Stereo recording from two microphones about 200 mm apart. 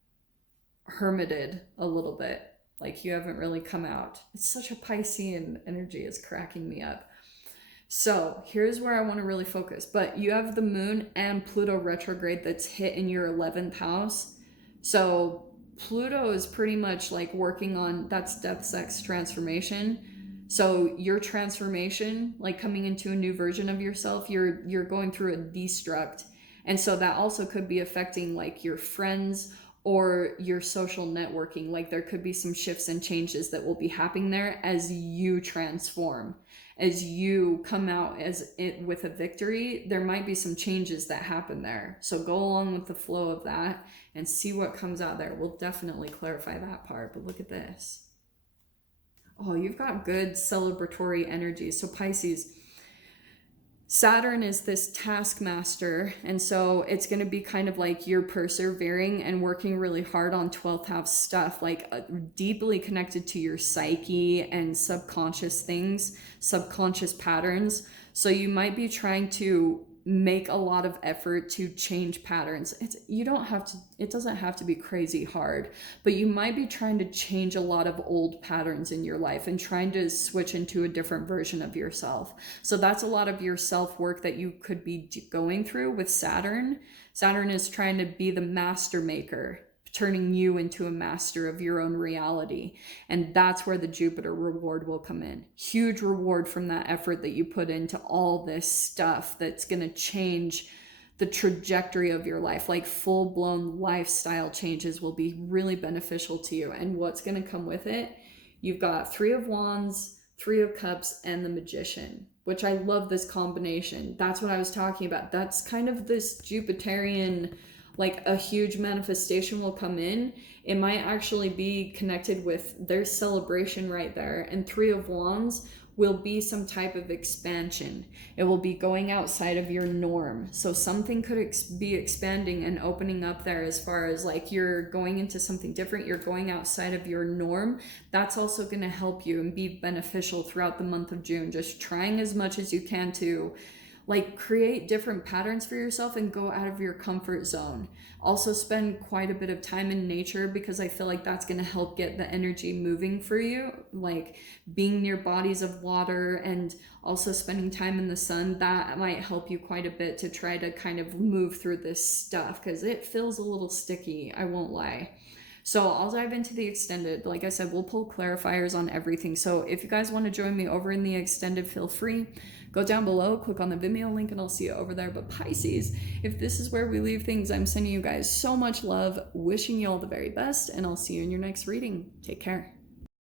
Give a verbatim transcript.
hermited a little bit. Like you haven't really come out. It's such a Piscean energy. It's cracking me up. So here's where I want to really focus. But you have the moon and Pluto retrograde that's hit in your eleventh house. So Pluto is pretty much like working on, that's depth, sex, transformation. So your transformation, like coming into a new version of yourself, you're you're going through a destruct. And so that also could be affecting like your friends or your social networking. Like there could be some shifts and changes that will be happening there as you transform, as you come out as it with a victory. There might be some changes that happen there. So go along with the flow of that and see what comes out there. We'll definitely clarify that part, but look at this. Oh, you've got good celebratory energy. So Pisces, Saturn is this taskmaster, and so it's going to be kind of like you're persevering and working really hard on twelfth house stuff, like uh, deeply connected to your psyche and subconscious things, subconscious patterns. So you might be trying to make a lot of effort to change patterns. It's you don't have to, it doesn't have to be crazy hard, but you might be trying to change a lot of old patterns in your life and trying to switch into a different version of yourself. So that's a lot of your self-work that you could be going through with Saturn. Saturn is trying to be the master maker, turning you into a master of your own reality. And that's where the Jupiter reward will come in. Huge reward from that effort that you put into all this stuff that's going to change the trajectory of your life. Like full-blown lifestyle changes will be really beneficial to you. And what's going to come with it? You've got Three of Wands, Three of Cups, and the Magician, which I love this combination. That's what I was talking about. That's kind of this Jupiterian, like a huge manifestation will come in. It might actually be connected with their celebration right there. And Three of Wands will be some type of expansion. It will be going outside of your norm. So something could ex- be expanding and opening up there as far as like you're going into something different. You're going outside of your norm. That's also going to help you and be beneficial throughout the month of June. Just trying as much as you can to like create different patterns for yourself and go out of your comfort zone. Also spend quite a bit of time in nature, because I feel like that's going to help get the energy moving for you. Like being near bodies of water and also spending time in the sun, that might help you quite a bit to try to kind of move through this stuff, because it feels a little sticky, I won't lie. So I'll dive into the extended. Like I said, we'll pull clarifiers on everything. So if you guys want to join me over in the extended, feel free. Go down below, click on the Vimeo link, and I'll see you over there. But Pisces, if this is where we leave things, I'm sending you guys so much love, wishing you all the very best, and I'll see you in your next reading. Take care.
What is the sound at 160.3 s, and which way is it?
A woman's voice, 55° right (ahead or behind).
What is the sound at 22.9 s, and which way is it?
Speech, 50° right (ahead or behind).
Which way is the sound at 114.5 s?
50° right (ahead or behind).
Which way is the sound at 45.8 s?
55° right (ahead or behind).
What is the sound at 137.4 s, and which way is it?
Speech, 55° right (ahead or behind).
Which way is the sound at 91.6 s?
50° right (ahead or behind).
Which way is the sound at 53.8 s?
55° right (ahead or behind).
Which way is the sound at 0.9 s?
55° right (ahead or behind).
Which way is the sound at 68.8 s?
55° right (ahead or behind).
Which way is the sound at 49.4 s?
55° right (ahead or behind).